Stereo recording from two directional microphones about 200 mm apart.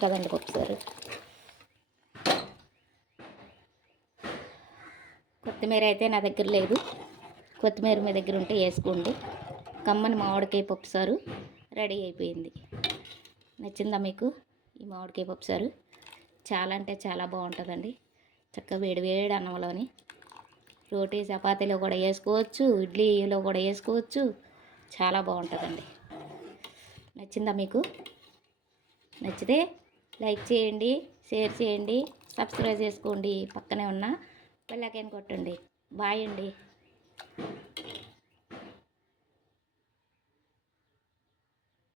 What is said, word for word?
కదండి ఒకసారి కొత్తిమీర అయితే నా దగ్గర లేదు, కొత్తిమీర మీ దగ్గర ఉంటే వేసుకోండి. కమ్మని మామిడికాయ పప్పుసారు రెడీ అయిపోయింది. నచ్చిందా మీకు ఈ మామిడికాయ పప్పుసారు? చాలా అంటే చాలా బాగుంటుందండి. చక్కగా వేడి వేడి అన్నంలోని రోటీ చపాతీలో కూడా వేసుకోవచ్చు, ఇడ్లీలో కూడా వేసుకోవచ్చు. చాలా బాగుంటుందండి. నచ్చిందా మీకు? నచ్చితే లైక్ చేయండి, షేర్ చేయండి, సబ్స్క్రైబ్ చేసుకోండి. పక్కనే ఉన్న బెల్ ఐకాన్ కొట్టండి. బాయ్ అండి.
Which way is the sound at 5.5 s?
35° right (ahead or behind).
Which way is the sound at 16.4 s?
40° right (ahead or behind).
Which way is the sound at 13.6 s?
30° right (ahead or behind).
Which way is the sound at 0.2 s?
5° left (ahead or behind).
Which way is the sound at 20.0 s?
10° left (ahead or behind).